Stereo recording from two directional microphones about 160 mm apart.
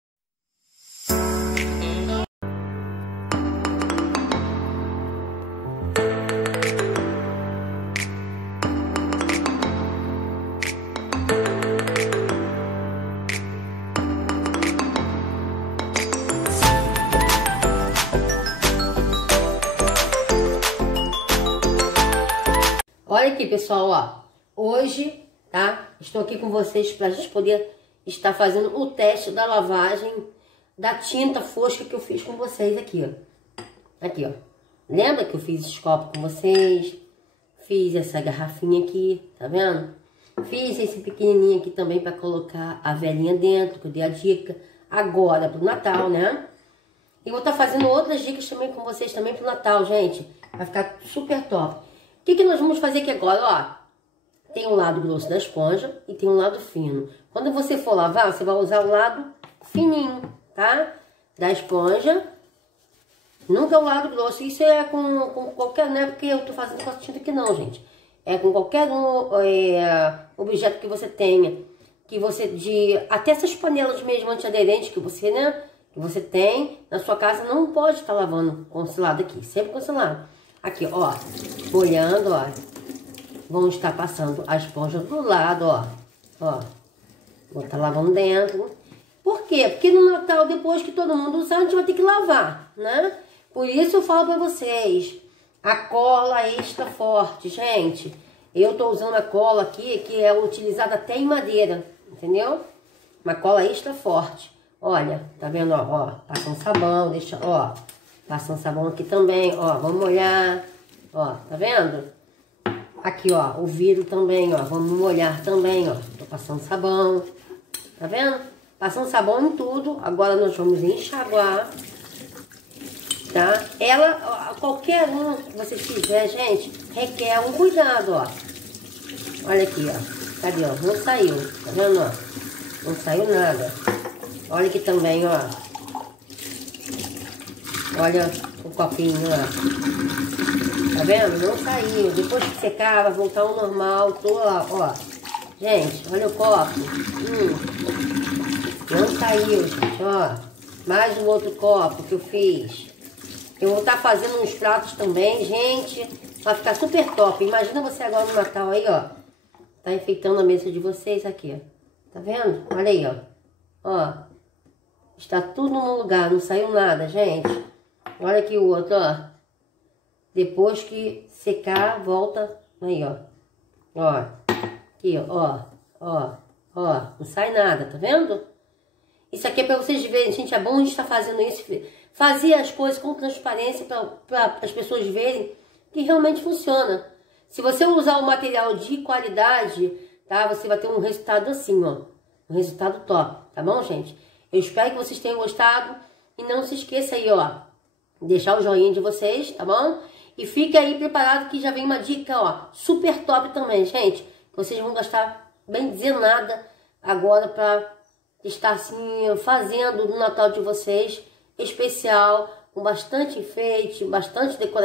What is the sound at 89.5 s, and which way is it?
A woman's voice, 35° right (ahead or behind).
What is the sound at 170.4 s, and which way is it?
A woman's voice, 30° right (ahead or behind).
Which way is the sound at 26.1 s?
35° right (ahead or behind).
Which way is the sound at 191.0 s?
35° right (ahead or behind).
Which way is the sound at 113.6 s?
35° right (ahead or behind).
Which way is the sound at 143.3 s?
35° right (ahead or behind).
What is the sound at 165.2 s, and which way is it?
Speech, 35° right (ahead or behind).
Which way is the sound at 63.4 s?
30° right (ahead or behind).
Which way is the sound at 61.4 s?
35° right (ahead or behind).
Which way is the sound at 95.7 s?
35° right (ahead or behind).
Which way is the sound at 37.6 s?
35° right (ahead or behind).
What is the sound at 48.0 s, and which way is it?
A woman's voice, 35° right (ahead or behind).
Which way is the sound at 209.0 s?
30° right (ahead or behind).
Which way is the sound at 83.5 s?
30° right (ahead or behind).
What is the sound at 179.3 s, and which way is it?
A woman's voice, 35° right (ahead or behind).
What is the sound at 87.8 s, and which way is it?
A woman's voice, 35° right (ahead or behind).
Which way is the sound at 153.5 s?
35° right (ahead or behind).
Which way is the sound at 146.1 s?
35° right (ahead or behind).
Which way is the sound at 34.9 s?
35° right (ahead or behind).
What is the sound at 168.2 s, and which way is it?
A woman's voice, 30° right (ahead or behind).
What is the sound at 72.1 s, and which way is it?
A woman's voice, 35° right (ahead or behind).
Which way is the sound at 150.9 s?
35° right (ahead or behind).